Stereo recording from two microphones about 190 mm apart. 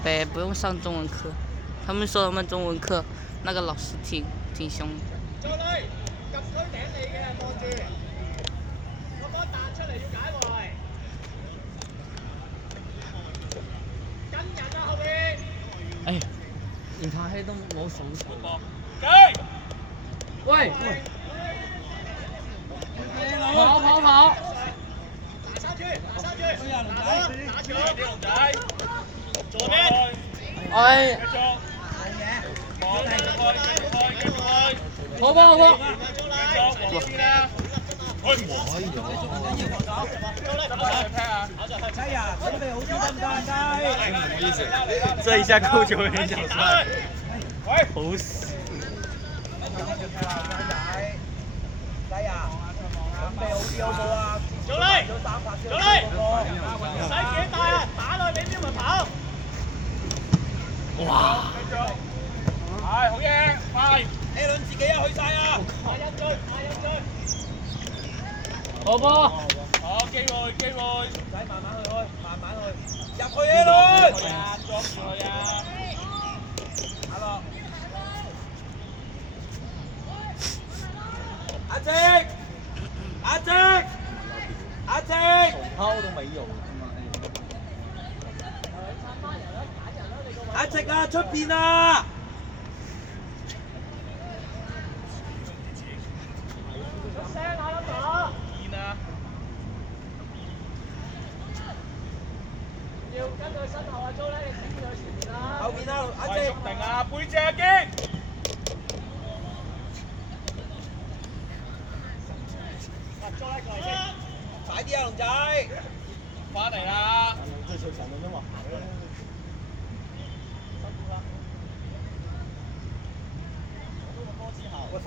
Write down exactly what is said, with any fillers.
呗，不用上中文课。他们说他们中文课那个老师挺挺凶。再嚟，及推頂你嘅，望住，個波彈出嚟要解圍，跟人啊後邊。哎，你睇黑都冇手勢。計。喂。跑跑跑！打上去，打上去，打打球，龍仔，左邊。哎。好波好波！哇！開門！雞啊！準備好小心㗎，雞！唔好意思，這一下扣球很想帥。好死！雞啊！準備好啲好冇啊！做嚟！做嚟！唔使自己帶啊！打落去俾標文跑！哇！係好嘢，快 ！A 輪自己啊，去晒啊！下一追，下一追。好波！好機會，機會。唔使慢慢去開，慢慢去。入去 A 輪。係啊，捉住佢啊！打落。阿靜，阿靜，阿靜。拋都沒有。阿靜啊，出邊啊！要跟佢身後啊，租咧，你頂住佢前面啦。後面啊，阿靜。定啊，背脊阿堅。租咧過嚟先。快啲啊，龍仔！翻嚟啦！最少成分鐘話行咧。辛苦啦。攞到個波之後。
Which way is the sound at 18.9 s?
30° left (ahead or behind).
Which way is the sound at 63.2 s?
35° left (ahead or behind).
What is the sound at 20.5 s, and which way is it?
Speech, 60° right (ahead or behind).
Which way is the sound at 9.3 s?
60° right (ahead or behind).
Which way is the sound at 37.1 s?
55° left (ahead or behind).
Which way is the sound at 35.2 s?
60° right (ahead or behind).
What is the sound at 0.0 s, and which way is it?
Speech, centre (ahead or behind).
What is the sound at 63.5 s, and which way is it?
Vehicle, 50° left (ahead or behind).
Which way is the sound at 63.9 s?
35° left (ahead or behind).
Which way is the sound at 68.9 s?
30° right (ahead or behind).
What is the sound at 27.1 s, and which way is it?
Vehicle, 60° right (ahead or behind).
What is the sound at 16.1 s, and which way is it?
Speech, 35° right (ahead or behind).